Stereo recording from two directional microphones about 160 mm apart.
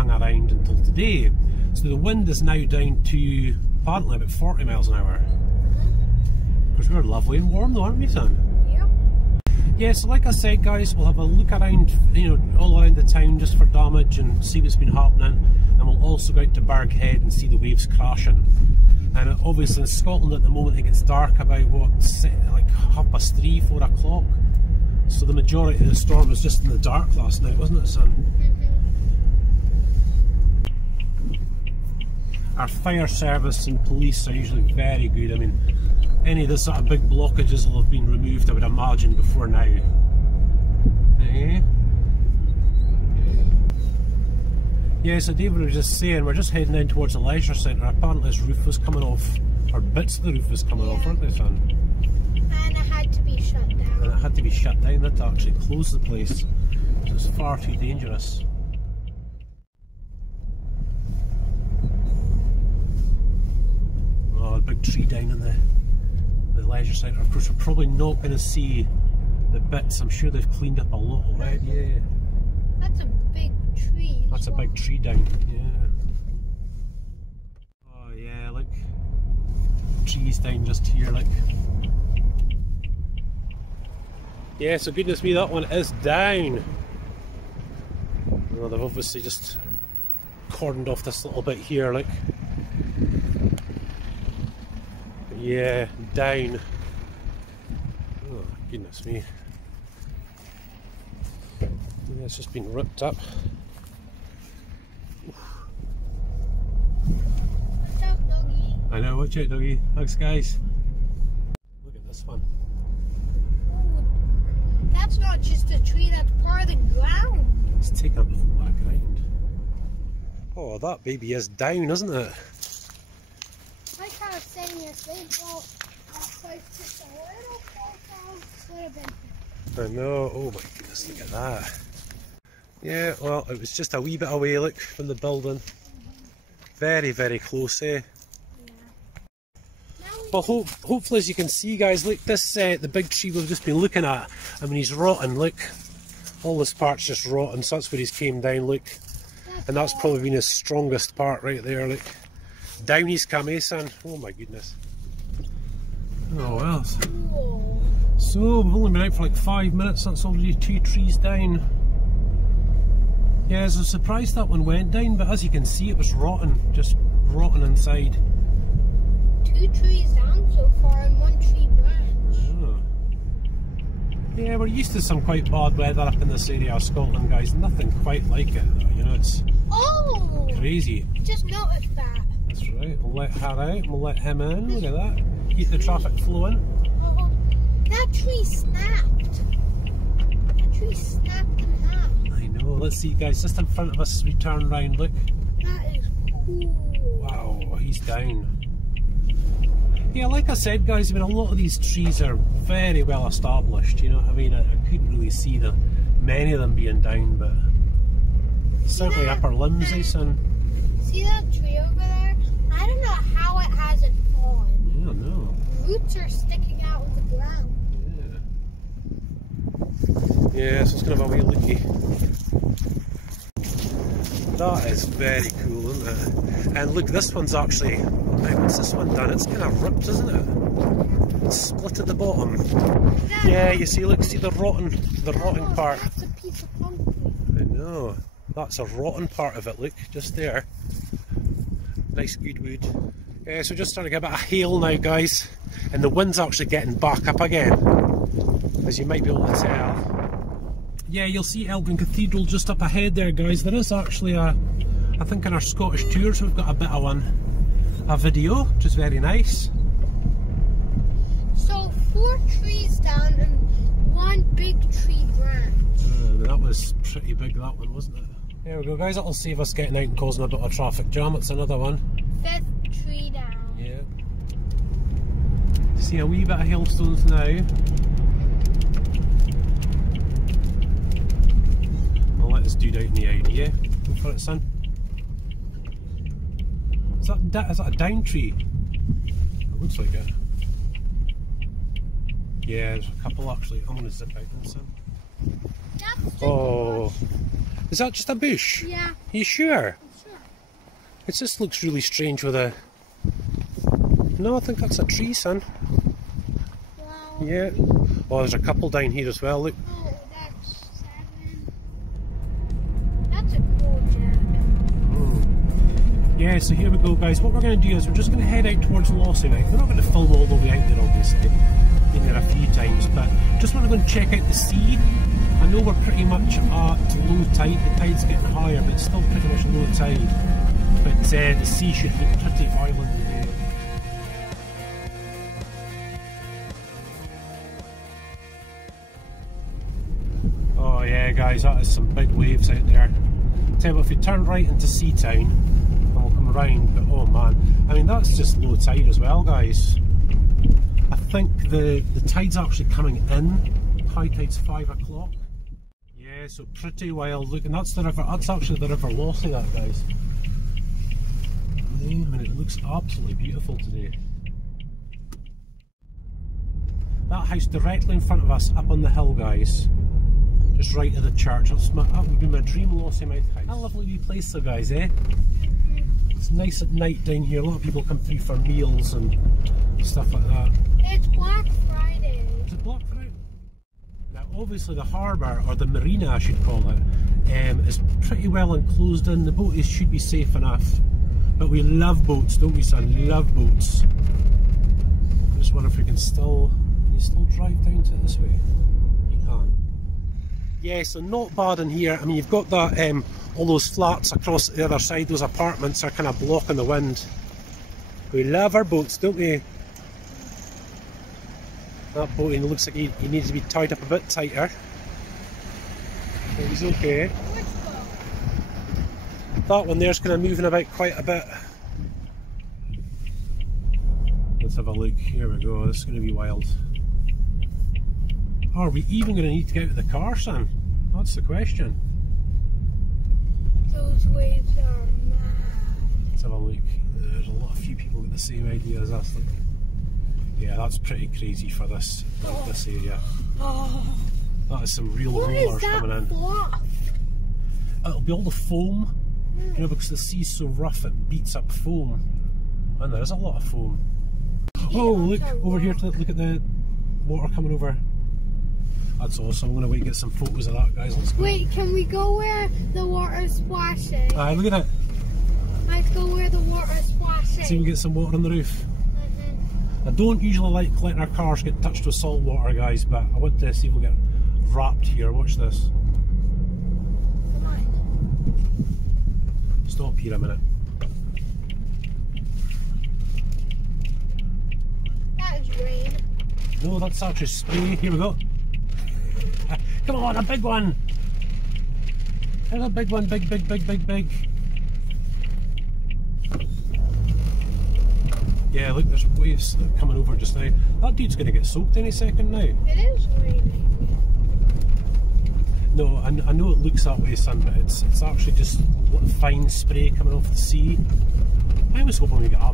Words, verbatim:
around until today. So the wind is now down to apparently about forty miles an hour. Because we're lovely and warm though, aren't we, son? Yep. Yeah, so like I said guys, we'll have a look around, you know, all around the town just for damage and see what's been happening. And we'll also go out to Burghead and see the waves crashing. And obviously in Scotland at the moment it gets dark about what, like half past three, four o'clock. So the majority of the storm was just in the dark last night, wasn't it, son? Mm-hmm. Our fire service and police are usually very good. I mean, any of the sort of big blockages will have been removed, I would imagine, before now. Eh? Yeah, so David was just saying, we're just heading in towards the leisure centre. Apparently this roof was coming off, or bits of the roof was coming yeah. off, weren't they, son? And it had to be shut down. And it had to be shut down, they had to actually close the place. It was far too dangerous. Oh, a big tree down in the, the leisure centre. Of course, we're probably not going to see the bits. I'm sure they've cleaned up a lot already. Yeah. That's a big tree. That's a big tree down, yeah. Oh yeah, look. Trees down just here, like. Yeah, so goodness me, that one is down. Well, they've obviously just cordoned off this little bit here, like. But yeah, down. Oh, goodness me. Yeah, it's just been ripped up. Watch out, doggy. I know, watch out, doggy. Thanks, guys. Look at this one. Oh, that's not just a tree, that's part of the ground. It's taking up the whole background. Oh, that baby is down, isn't it? Like I was saying yesterday, well, that place just a little closer. I know, oh my goodness, look at that. Yeah, well, it was just a wee bit away, look, from the building. Very, very close, eh? Yeah. Well, ho hopefully, as you can see, guys, look, this, uh, the big tree we've just been looking at, I mean, he's rotten, look. All this part's just rotten, so that's where he's came down, look. And that's probably been his strongest part right there, look. Down he's come, eh, son? Oh my goodness. Oh, well. So, we've only been out for like five minutes, that's already two trees down. Yeah, I was surprised that one went down, but as you can see it was rotten, just rotten inside. Two trees down so far and one tree branch. Oh. Yeah, we're used to some quite bad weather up in this area of Scotland, guys. Nothing quite like it though, you know, it's oh, crazy. Just noticed that. That's right, we'll let her out, we'll let him in, this look at that. Keep the traffic flowing. Oh, that tree snapped. That tree snapped in half. I know, let's see guys, just in front of us we turn round, look. That is cool. Wow, he's down. Yeah, like I said guys, I mean a lot of these trees are very well established, you know what I mean? I, I couldn't really see the, many of them being down, but certainly that, upper limbs, eh son? See that tree over there? I don't know how it hasn't fallen. Yeah, no. Roots are sticking out of the ground. Yeah. Yeah, so it's going to have a wee looky. That is very cool, isn't it? And look, this one's actually, what's this one done? It's kind of ripped, isn't it? It's split at the bottom. Yeah, yeah, you see, look, see the rotten, the rotting oh, part. That's a piece of concrete. I know. That's a rotten part of it, look, just there. Nice good wood. Yeah, so just starting to get a bit of hail now, guys. And the wind's actually getting back up again, as you might be able to tell. Yeah, you'll see Elgin Cathedral just up ahead there, guys. There is actually a, I think in our Scottish tours we've got a bit of one, a video, which is very nice. So four trees down and one big tree branch. Uh, that was pretty big, that one, wasn't it? There we go, guys, that'll save us getting out and causing a bit of traffic jam. It's another one. Fifth tree down. Yeah. See a wee bit of hailstones now. I'll let this dude out in the Audi, yeah? Go for it, son. Is that, is that a down tree? It looks like it. Yeah, there's a couple actually. I'm going to zip out this one. That's oh, is that just a bush? Yeah. Are you sure? I'm sure. It just looks really strange with a... No, I think that's a tree, son. Wow. Yeah. Oh, there's a couple down here as well, look. Oh, that's seven. That's a cool jack. Mm. Yeah, so here we go, guys. What we're going to do is we're just going to head out towards Lossy, right? We're not going to film all the way out there, obviously. Been there a few times, but just want to go and check out the sea. I know we're pretty much at low tide. The tide's getting higher, but it's still pretty much low tide. But uh, the sea should look pretty violent today. Oh yeah, guys, that is some big waves out there. Tell you what, if we turn right into Seatown, and we'll come around, but oh man, I mean that's just low tide as well, guys. I think the, the tide's actually coming in. High tide's five o'clock. Yeah, so pretty wild. Look, and that's the river, that's actually the River Lossy, that, guys. I mean, it looks absolutely beautiful today. That house directly in front of us, up on the hill, guys. Just right at the church. That's my, that would be my dream Lossymouth house. A lovely wee place though, guys, eh? It's nice at night down here. A lot of people come through for meals and stuff like that. It's Black Friday. Is it Black Friday? Now obviously the harbour, or the marina I should call it, um, is pretty well enclosed in. The boat is, should be safe enough. But we love boats, don't we, son? Love boats. I just wonder if we can still, can you still drive down to it this way? You can. Yeah, so not bad in here. I mean, you've got that, um, all those flats across the other side. Those apartments are kind of blocking the wind. We love our boats, don't we? That boat looks like he, he needs to be tied up a bit tighter. But he's okay. That one there's kind of moving about quite a bit. Let's have a look. Here we go. This is going to be wild. Are we even going to need to get out of the car, son? That's the question. Those waves are mad. Let's have a look. There's a lot of few people with the same idea as us. Look. Yeah, that's pretty crazy for this like oh. this area. Oh. That is some real what rollers coming in. Fluff? It'll be all the foam. You know, because the sea's so rough it beats up foam. And there is a lot of foam. Oh, look over here to look at the water coming over. That's awesome. I'm going to wait and get some photos of that, guys. Let's go. Wait, can we go where the water's splashing? Aye, look at that. Let's go where the water's splashing. See if we get some water on the roof. Mm-hmm. I don't usually like letting our cars get touched with salt water, guys, but I want to see if we'll get wrapped here. Watch this. Come on. Stop here a minute. That is rain. No, that's actually spray. Here we go. Come on, a big one! There's a big one, big, big, big, big, big. Yeah, look, there's waves coming over just now. That dude's going to get soaked any second now. It is raining. No, I, I know it looks that way, son, but it's, it's actually just fine spray coming off the sea. I was hoping we get up.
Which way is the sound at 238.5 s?
10° left (ahead or behind).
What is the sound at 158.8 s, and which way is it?
Speech, 5° left (ahead or behind).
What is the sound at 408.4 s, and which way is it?
Speech, 15° left (ahead or behind).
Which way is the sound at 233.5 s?
5° left (ahead or behind).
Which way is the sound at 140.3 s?
15° left (ahead or behind).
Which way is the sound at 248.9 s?
10° left (ahead or behind).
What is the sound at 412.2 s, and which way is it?
Speech, 10° left (ahead or behind).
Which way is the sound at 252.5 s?
Centre (ahead or behind).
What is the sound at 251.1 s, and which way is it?
Speech, 10° left (ahead or behind).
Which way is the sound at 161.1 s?
10° left (ahead or behind).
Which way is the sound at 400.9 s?
10° left (ahead or behind).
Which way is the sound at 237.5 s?
20° left (ahead or behind).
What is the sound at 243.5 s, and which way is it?
Speech, 10° left (ahead or behind).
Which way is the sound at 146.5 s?
15° left (ahead or behind).